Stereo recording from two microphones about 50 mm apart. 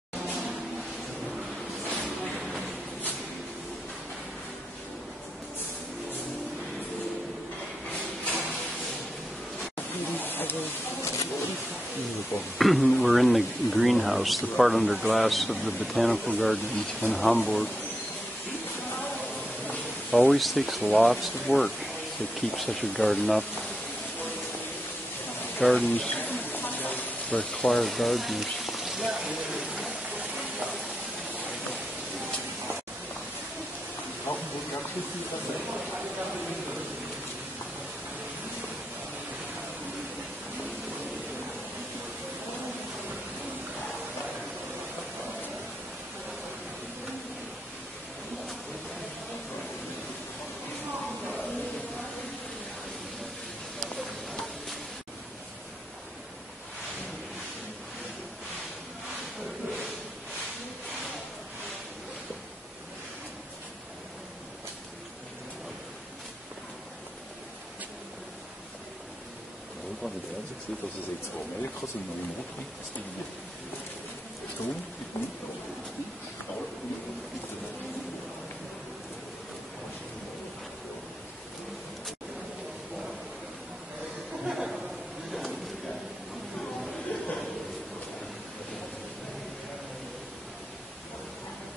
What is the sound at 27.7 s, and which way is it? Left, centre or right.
Speech, centre.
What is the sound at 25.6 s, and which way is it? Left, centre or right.
Speech, left.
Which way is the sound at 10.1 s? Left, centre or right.
Left.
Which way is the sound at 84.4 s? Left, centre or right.
Centre.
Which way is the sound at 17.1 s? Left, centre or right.
Centre.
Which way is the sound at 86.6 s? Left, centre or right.
Centre.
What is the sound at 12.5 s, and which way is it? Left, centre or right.
Speech, centre.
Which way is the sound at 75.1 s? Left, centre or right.
Left.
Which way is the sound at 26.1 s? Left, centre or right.
Left.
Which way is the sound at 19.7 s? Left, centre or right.
Left.